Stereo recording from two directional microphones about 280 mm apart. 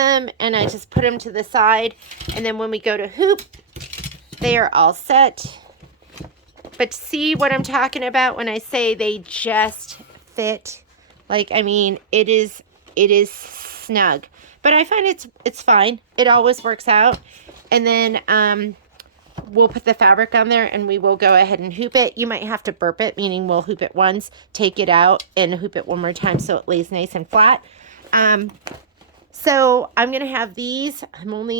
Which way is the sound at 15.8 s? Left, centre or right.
Centre.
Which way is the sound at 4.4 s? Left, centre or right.
Centre.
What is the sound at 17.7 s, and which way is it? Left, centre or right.
Speech, right.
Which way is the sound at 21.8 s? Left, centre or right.
Centre.